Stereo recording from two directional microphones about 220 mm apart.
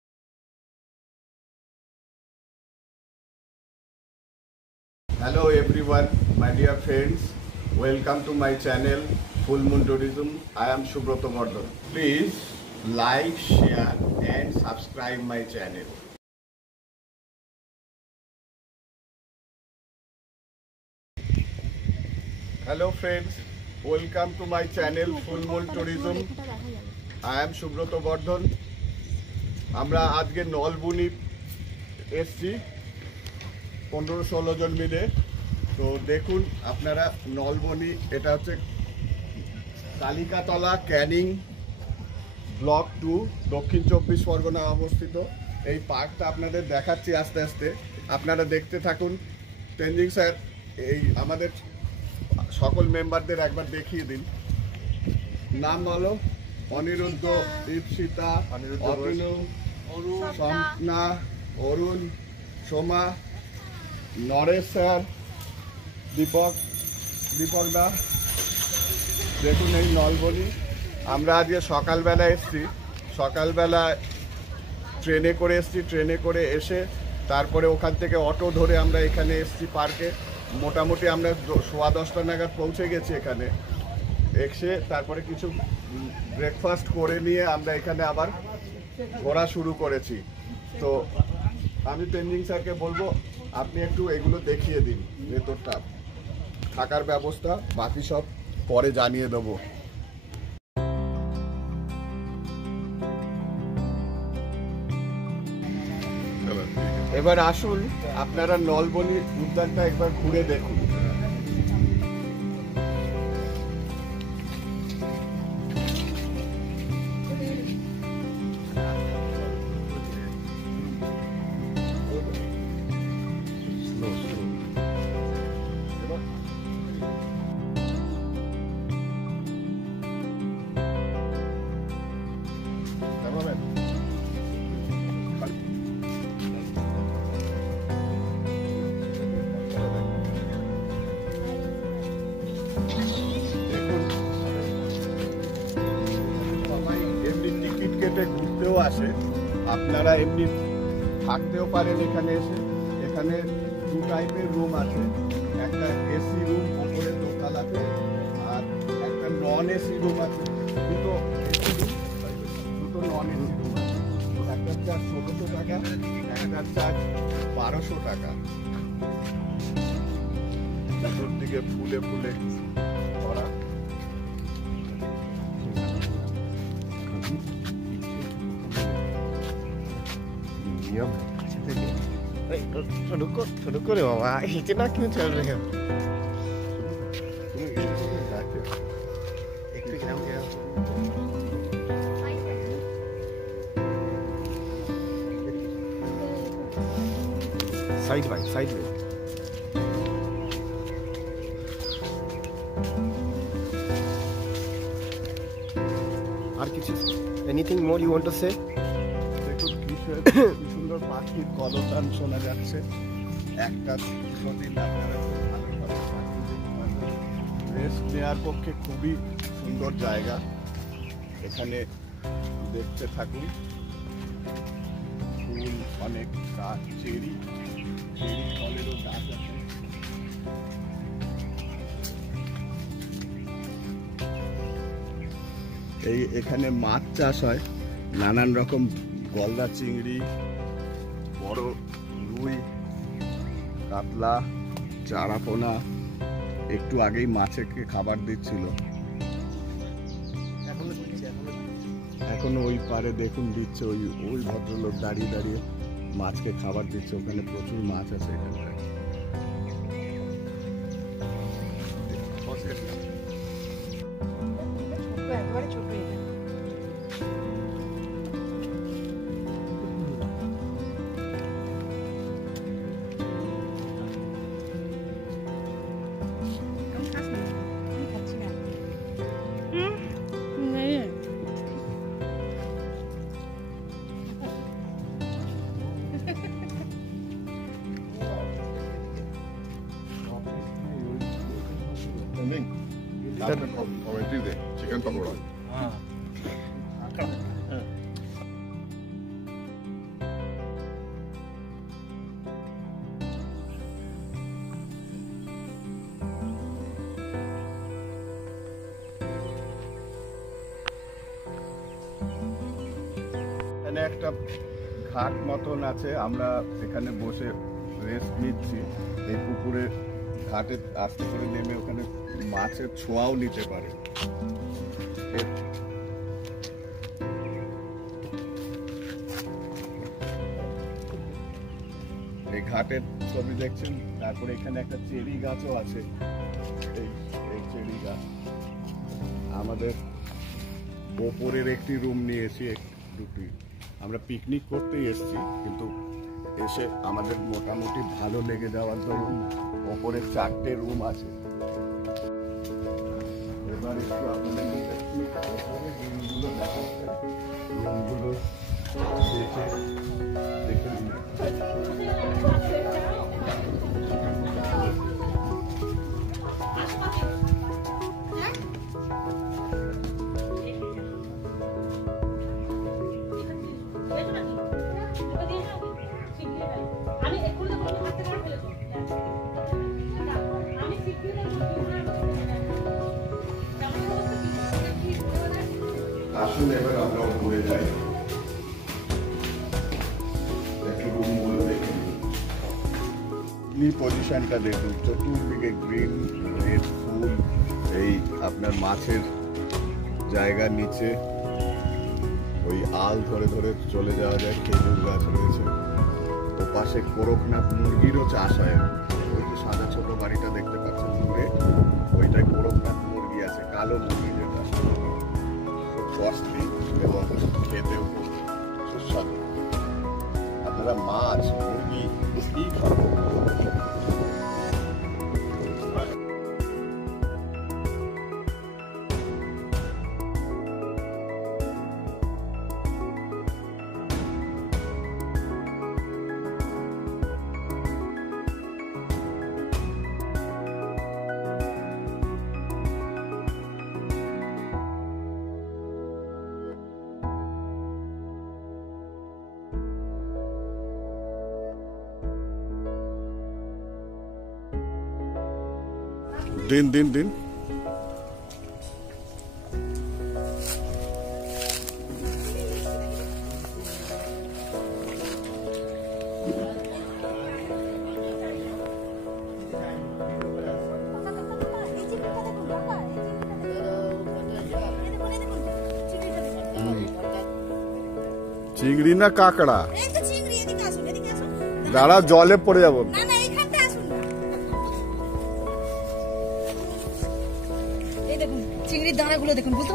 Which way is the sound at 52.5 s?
Centre (ahead or behind).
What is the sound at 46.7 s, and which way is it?
Speech, 55° right (ahead or behind).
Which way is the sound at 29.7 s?
5° right (ahead or behind).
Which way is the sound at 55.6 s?
55° left (ahead or behind).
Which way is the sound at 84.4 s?
Centre (ahead or behind).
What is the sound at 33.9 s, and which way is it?
Speech, 20° left (ahead or behind).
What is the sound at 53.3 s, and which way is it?
Speech, 25° left (ahead or behind).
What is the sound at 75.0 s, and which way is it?
Speech, centre (ahead or behind).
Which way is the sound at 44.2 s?
30° right (ahead or behind).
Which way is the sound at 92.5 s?
10° right (ahead or behind).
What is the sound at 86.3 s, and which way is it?
Speech, 10° left (ahead or behind).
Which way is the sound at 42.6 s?
20° left (ahead or behind).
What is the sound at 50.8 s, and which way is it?
Speech, 40° right (ahead or behind).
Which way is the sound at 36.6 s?
45° left (ahead or behind).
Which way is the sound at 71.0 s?
10° right (ahead or behind).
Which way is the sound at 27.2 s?
Centre (ahead or behind).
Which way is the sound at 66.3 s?
40° right (ahead or behind).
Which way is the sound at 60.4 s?
55° left (ahead or behind).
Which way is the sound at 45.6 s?
50° right (ahead or behind).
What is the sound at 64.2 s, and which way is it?
Speech, 45° left (ahead or behind).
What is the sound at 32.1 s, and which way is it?
Speech, 5° right (ahead or behind).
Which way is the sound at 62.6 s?
50° left (ahead or behind).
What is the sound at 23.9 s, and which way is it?
Speech, 5° right (ahead or behind).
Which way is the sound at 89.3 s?
5° left (ahead or behind).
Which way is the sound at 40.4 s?
55° left (ahead or behind).